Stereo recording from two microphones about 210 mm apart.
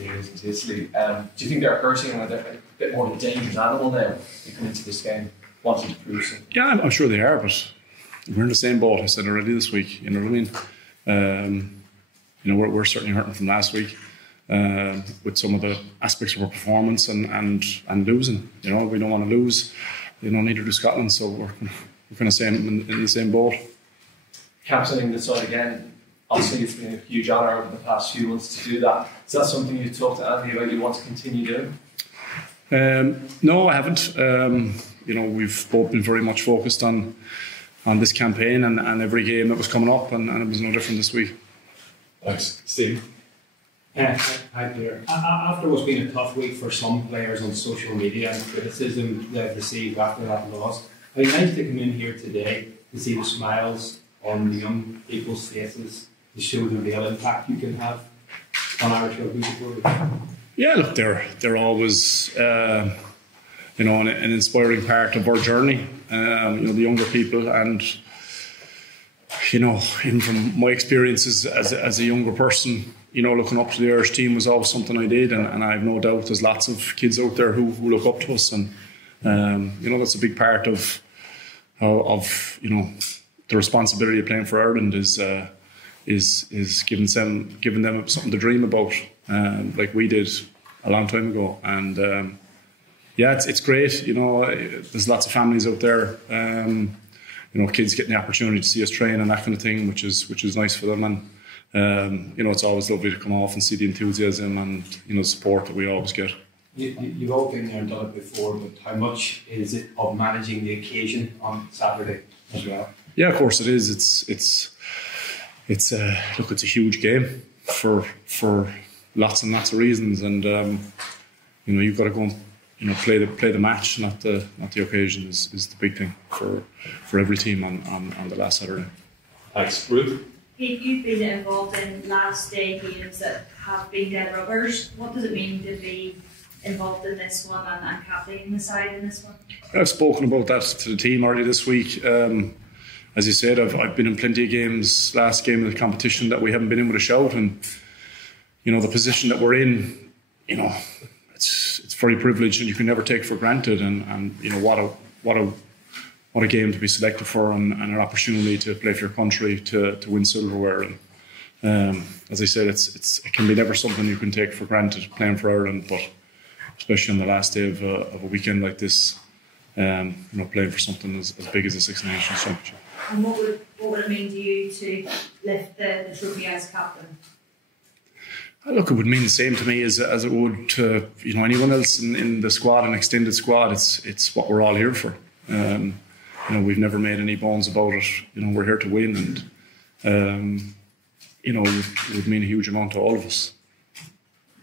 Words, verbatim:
into Italy. Um, do you think they're hurting or they're a bit more of a dangerous animal now? They come into this game wanting to prove something. Yeah, I'm, I'm sure they are, but we're in the same boat. I said already this week. You know what I mean? Um, you know, we're, we're certainly hurting from last week uh, with some of the aspects of our performance and and and losing. You know, we don't want to lose. You know, neither do Scotland. So we're we're kind of same in, in the same boat. Captaining the side again. Obviously, it's been a huge honour over the past few months to do that. Is that something you talked to Andy about you want to continue doing? Um, no, I haven't. Um, you know, we've both been very much focused on on this campaign and, and every game that was coming up, and, and it was no different this week. Thanks, Steve. Yeah, hi there. After what's been a tough week for some players on social media and criticism they've received after that loss, I'd like to come in here today to see the smiles on the young people's faces to show the real impact you can have on Irish rugby supporters. Yeah, look, they're they're always uh, you know an, an inspiring part of our journey. Um, you know, the younger people, and you know, even from my experiences as as a younger person, you know, looking up to the Irish team was always something I did, and, and I have no doubt there's lots of kids out there who, who look up to us, and um, you know, that's a big part of of you know the responsibility of playing for Ireland is. Uh, is is giving them giving them something to dream about, um, like we did a long time ago. And um, yeah, it's it's great. You know, there's lots of families out there. Um, you know, kids getting the opportunity to see us train and that kind of thing, which is which is nice for them. And um, you know, it's always lovely to come off and see the enthusiasm and you know support that we always get. You, you've all been there and done it before, but how much is it of managing the occasion on Saturday as well? Yeah, of course it is. It's it's. It's a look. It's a huge game for for lots and lots of reasons, and um, you know you've got to go and you know play the play the match, not the not the occasion. Is, is the big thing for for every team on, on, on the last Saturday. Thanks, Ruth. You've been involved in last day games that have been dead rubbers. What does it mean to be involved in this one and, and captaining the side in this one? I've spoken about that to the team already this week. Um, As you said, I've, I've been in plenty of games, last game of the competition, that we haven't been in with a shout. And, you know, the position that we're in, you know, it's it's very privileged and you can never take for granted. And, and you know, what a what a what a game to be selected for, and, and an opportunity to play for your country, to, to win silverware. And um, as I said, it's it's it can be never something you can take for granted playing for Ireland, but especially on the last day of a, of a weekend like this, um, you know, playing for something as, as big as the Six Nations Championship. And what would, what would it mean to you to lift the, the trophy as captain? Look, it would mean the same to me as as it would to you know anyone else in, in the squad, an extended squad. It's it's what we're all here for. Um, you know, we've never made any bones about it. You know, we're here to win, and um, you know, it would, it would mean a huge amount to all of us.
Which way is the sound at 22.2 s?
55° right (ahead or behind).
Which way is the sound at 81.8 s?
55° right (ahead or behind).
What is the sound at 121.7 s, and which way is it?
Speech, 55° right (ahead or behind).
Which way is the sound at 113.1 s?
50° right (ahead or behind).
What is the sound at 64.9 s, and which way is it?
Speech, 55° right (ahead or behind).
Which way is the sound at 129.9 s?
30° right (ahead or behind).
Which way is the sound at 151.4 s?
50° right (ahead or behind).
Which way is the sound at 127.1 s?
55° right (ahead or behind).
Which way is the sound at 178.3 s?
55° right (ahead or behind).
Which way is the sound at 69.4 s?
50° right (ahead or behind).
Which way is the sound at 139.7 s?
50° right (ahead or behind).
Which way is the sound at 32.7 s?
60° right (ahead or behind).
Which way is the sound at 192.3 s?
55° right (ahead or behind).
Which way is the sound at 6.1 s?
55° right (ahead or behind).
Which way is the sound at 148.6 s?
50° right (ahead or behind).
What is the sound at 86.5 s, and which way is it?
Speech, 50° right (ahead or behind).